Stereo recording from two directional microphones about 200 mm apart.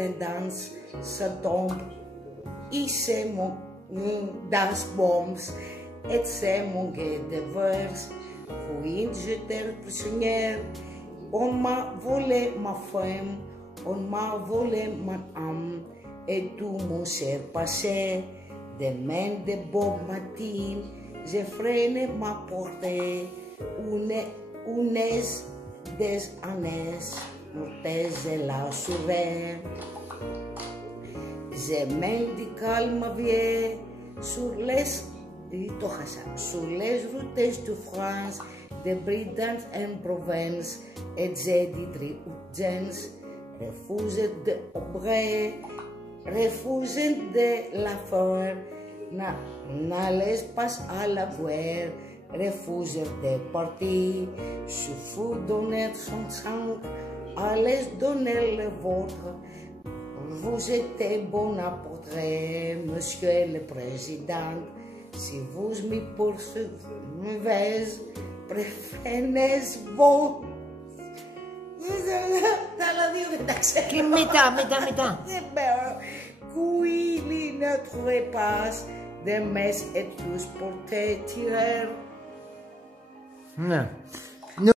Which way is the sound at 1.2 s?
10° right (ahead or behind).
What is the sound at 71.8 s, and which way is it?
Music, 15° right (ahead or behind).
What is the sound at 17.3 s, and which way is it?
Music, 10° right (ahead or behind).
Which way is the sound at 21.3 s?
15° right (ahead or behind).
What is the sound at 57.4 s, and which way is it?
Music, 15° right (ahead or behind).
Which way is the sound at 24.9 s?
15° right (ahead or behind).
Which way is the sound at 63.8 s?
15° right (ahead or behind).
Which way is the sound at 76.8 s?
15° right (ahead or behind).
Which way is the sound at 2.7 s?
15° right (ahead or behind).